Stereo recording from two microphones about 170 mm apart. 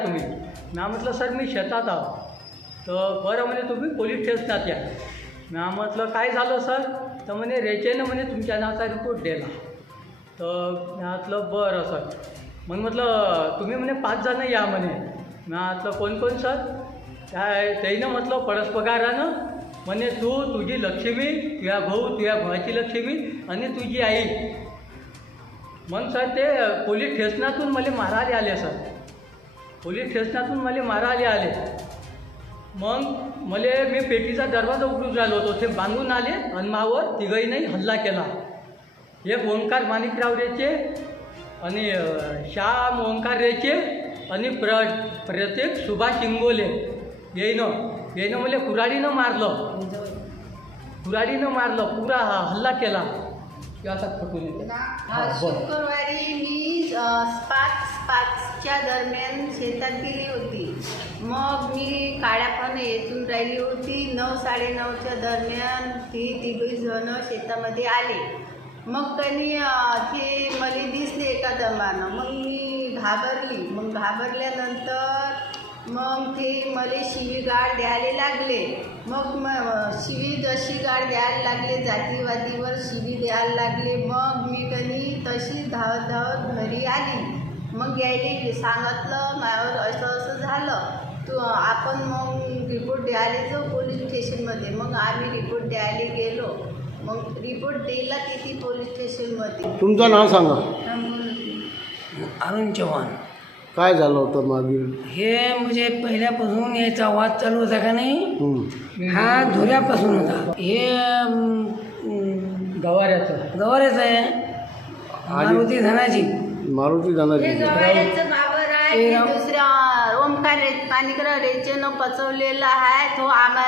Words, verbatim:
तुम्ही मी म्हटलं सर मी शेतात आहो. तर बरं म्हणे तुम्ही पोलीस स्टेशनात या. मी म्हटलं काय झालं सर. तर म्हणे रेचेनं म्हणे तुमच्या नावाचा रिपोर्ट दिला. तर मी म्हटलं बरं सर. मग म्हटलं तुम्ही म्हणे पाच जणं या म्हणे. मी म्हटलं कोण कोण सर. काय त्यानं म्हटलं परस्पकारानं म्हणे तू तुझी लक्ष्मी तुझ्या भाऊ तुझ्या भावाची लक्ष्मी आणि तुझी आई. मग सर ते पोलीस स्टेशनातून मला मारायला आले सर. पोलीस स्टेशनातून मला मारायला आले. मग मला मी पेटीचा दरवाजा उघडून राहिलो होतो. ते बांधून आले आणि मावर तिघांनी हल्ला केला. एक ओंकार माणिकराव रेचे आणि श्याम ओंकार रेचे आणि प्र प्रत्येक सुभाष इंगोले येईनं येईनं मला कुऱ्हाडीनं मारलं. कुऱ्हाडीनं मारलं पुरा हल्ला केला. शुक्रवारी मी पाच पाचच्या दरम्यान शेतात गेली होती. मग मी काळ्यापण येथून राहिली होती. नऊ साडेनऊच्या दरम्यान ती तिघी जण शेतामध्ये आले. मग त्यांनी ते मला दिसले एका दमानं. मग मी घाबरली. मग घाबरल्यानंतर मग ते मला शिवीगाळ द्यायला लागले. मग म शिवी जशी गाळ द्यायला लागले जातीवादीवर शिवी द्यायला लागले. मग मी कधी तशी धावत धावत घरी आली. मग यायला सांगितलं माझ्यावर असं असं झालं. तू आपण मग रिपोर्ट द्यायला जाऊ पोलीस स्टेशनमध्ये. मग आम्ही रिपोर्ट द्यायला गेलो. मग रिपोर्ट द्यायला तिथे पोलीस स्टेशनमध्ये. तुमचं नाव सांगा. अरुण चव्हाण. काय झालं होतं मागील हे म्हणजे पहिल्यापासून याचा वाद चालू होता का नाही. हा धुऱ्यापासून होता. हे गवाऱ्याचं गवाऱ्याचं आहे. मारुती धनाजी मारुती धनाजी गवाऱ्याचं बाबर आहे. दुसऱ्या ओमकार माणिकराव रेचेनं पचवलेला आहे. तो आम्हाला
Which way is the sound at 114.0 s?
5° right (ahead or behind).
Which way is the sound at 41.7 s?
5° right (ahead or behind).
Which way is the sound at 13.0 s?
10° right (ahead or behind).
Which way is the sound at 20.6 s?
10° right (ahead or behind).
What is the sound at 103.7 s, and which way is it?
A man's voice, centre (ahead or behind).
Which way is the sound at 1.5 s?
10° right (ahead or behind).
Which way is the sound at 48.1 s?
10° right (ahead or behind).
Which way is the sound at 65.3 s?
15° right (ahead or behind).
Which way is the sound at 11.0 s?
10° right (ahead or behind).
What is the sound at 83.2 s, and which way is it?
A woman's voice, 20° right (ahead or behind).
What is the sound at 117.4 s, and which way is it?
Speech, 70° right (ahead or behind).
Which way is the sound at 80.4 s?
20° right (ahead or behind).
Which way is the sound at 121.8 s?
20° right (ahead or behind).